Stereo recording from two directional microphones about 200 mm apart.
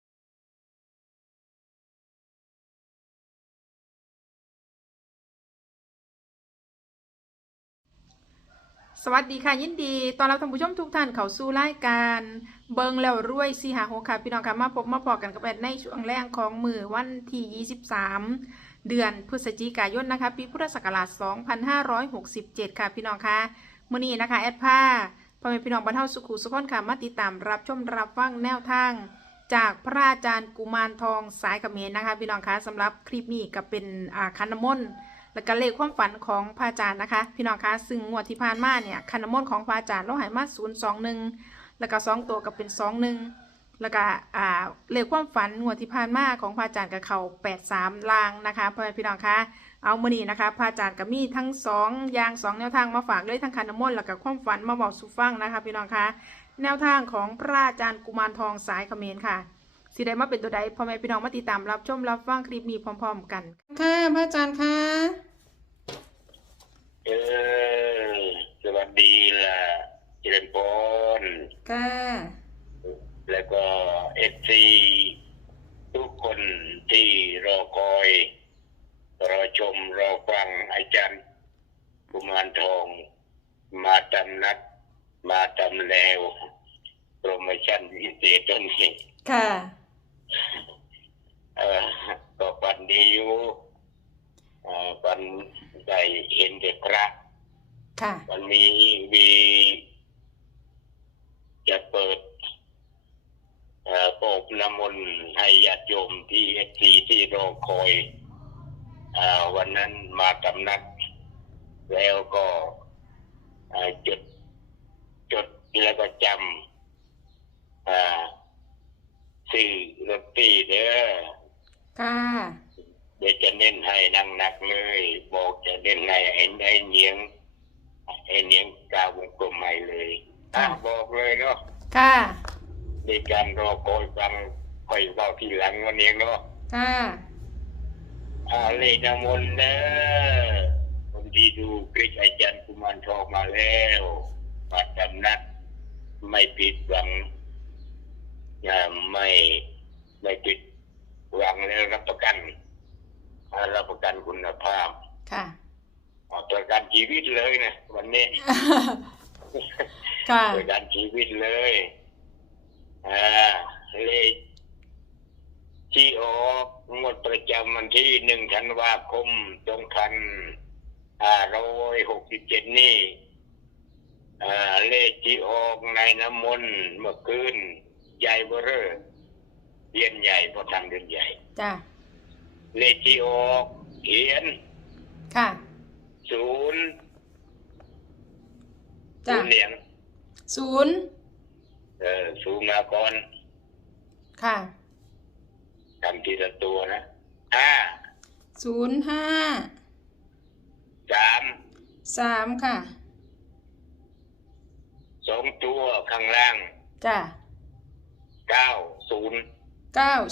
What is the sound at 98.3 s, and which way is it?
A man's voice, 55° left (ahead or behind).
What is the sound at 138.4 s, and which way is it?
A man's voice, 55° left (ahead or behind).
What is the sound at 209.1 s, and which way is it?
A man's voice, 55° left (ahead or behind).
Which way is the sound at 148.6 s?
55° left (ahead or behind).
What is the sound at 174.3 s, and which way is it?
A man's voice, 55° left (ahead or behind).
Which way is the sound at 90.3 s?
55° left (ahead or behind).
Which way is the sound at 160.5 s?
55° left (ahead or behind).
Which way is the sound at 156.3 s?
55° left (ahead or behind).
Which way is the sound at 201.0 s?
50° left (ahead or behind).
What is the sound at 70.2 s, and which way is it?
Synthetic singing, 55° left (ahead or behind).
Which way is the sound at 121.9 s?
10° left (ahead or behind).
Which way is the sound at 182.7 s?
55° left (ahead or behind).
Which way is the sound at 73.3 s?
55° left (ahead or behind).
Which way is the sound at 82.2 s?
55° left (ahead or behind).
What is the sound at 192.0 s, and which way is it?
A man's voice, 55° left (ahead or behind).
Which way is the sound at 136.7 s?
5° left (ahead or behind).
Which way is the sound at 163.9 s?
55° left (ahead or behind).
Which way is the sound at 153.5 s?
55° left (ahead or behind).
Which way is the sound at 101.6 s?
55° left (ahead or behind).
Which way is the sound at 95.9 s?
55° left (ahead or behind).